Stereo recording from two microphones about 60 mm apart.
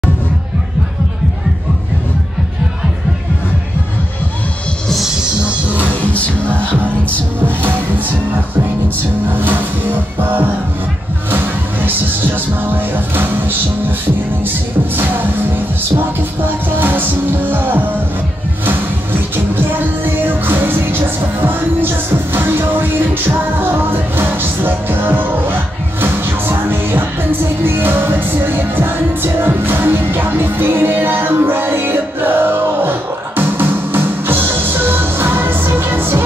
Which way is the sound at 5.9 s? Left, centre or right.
Left.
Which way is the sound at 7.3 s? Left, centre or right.
Right.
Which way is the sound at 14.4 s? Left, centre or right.
Right.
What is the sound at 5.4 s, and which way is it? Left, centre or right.
Music, right.